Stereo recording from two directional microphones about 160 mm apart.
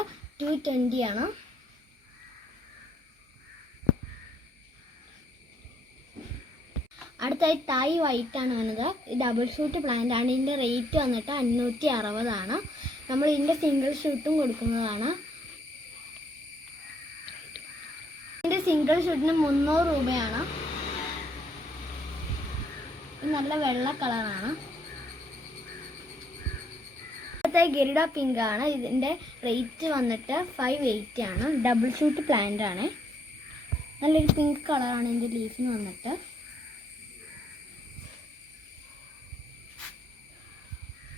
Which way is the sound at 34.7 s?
25° right (ahead or behind).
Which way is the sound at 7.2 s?
25° right (ahead or behind).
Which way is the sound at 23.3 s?
25° right (ahead or behind).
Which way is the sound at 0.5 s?
35° right (ahead or behind).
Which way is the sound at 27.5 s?
15° right (ahead or behind).